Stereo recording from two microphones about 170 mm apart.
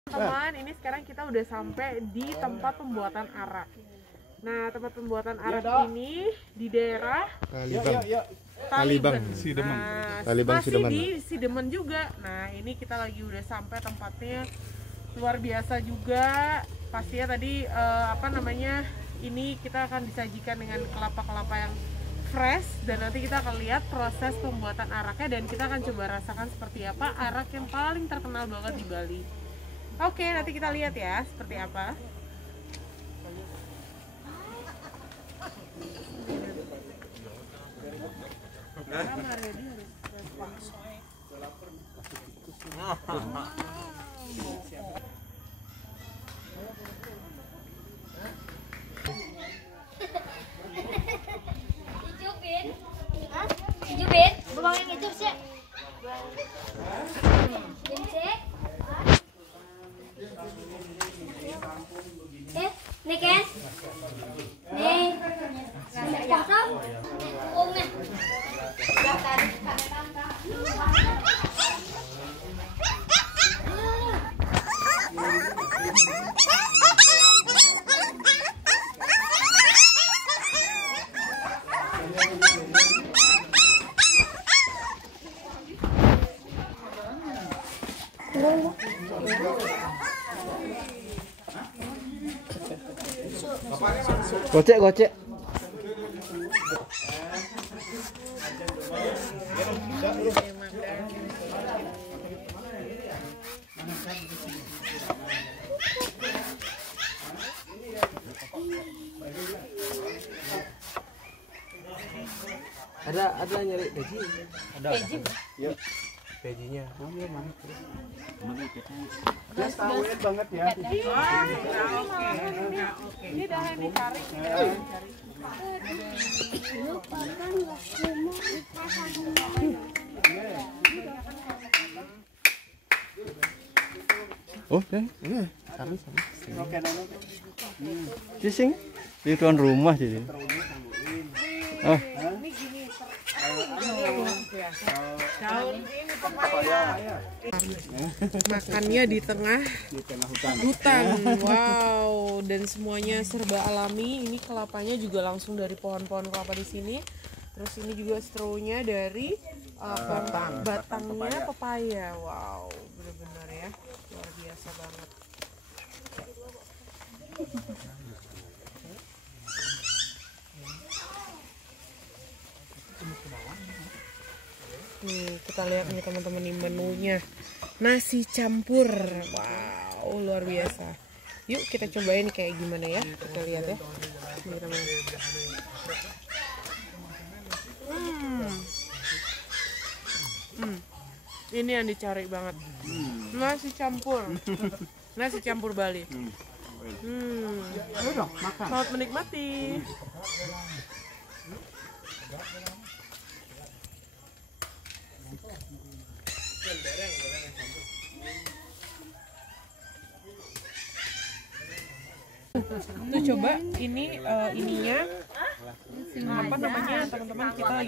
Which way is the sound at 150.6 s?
60° right (ahead or behind).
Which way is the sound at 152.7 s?
45° right (ahead or behind).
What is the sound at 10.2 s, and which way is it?
A man's voice, 30° left (ahead or behind).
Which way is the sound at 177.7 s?
65° right (ahead or behind).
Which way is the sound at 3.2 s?
5° right (ahead or behind).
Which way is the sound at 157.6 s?
20° right (ahead or behind).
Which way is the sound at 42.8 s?
15° right (ahead or behind).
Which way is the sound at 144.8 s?
60° left (ahead or behind).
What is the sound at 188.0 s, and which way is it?
Roaring cats, centre (ahead or behind).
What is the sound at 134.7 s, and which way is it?
Speech, 25° right (ahead or behind).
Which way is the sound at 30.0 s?
5° left (ahead or behind).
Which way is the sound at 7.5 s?
35° left (ahead or behind).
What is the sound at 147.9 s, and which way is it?
Speech, 35° right (ahead or behind).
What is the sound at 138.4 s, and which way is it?
Speech, 5° left (ahead or behind).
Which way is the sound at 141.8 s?
5° right (ahead or behind).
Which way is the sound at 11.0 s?
5° left (ahead or behind).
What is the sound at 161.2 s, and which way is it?
Speech, 15° right (ahead or behind).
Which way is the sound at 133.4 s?
60° left (ahead or behind).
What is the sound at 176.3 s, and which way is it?
Speech, 55° right (ahead or behind).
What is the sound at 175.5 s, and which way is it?
Speech, 30° right (ahead or behind).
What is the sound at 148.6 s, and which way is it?
Speech, 65° right (ahead or behind).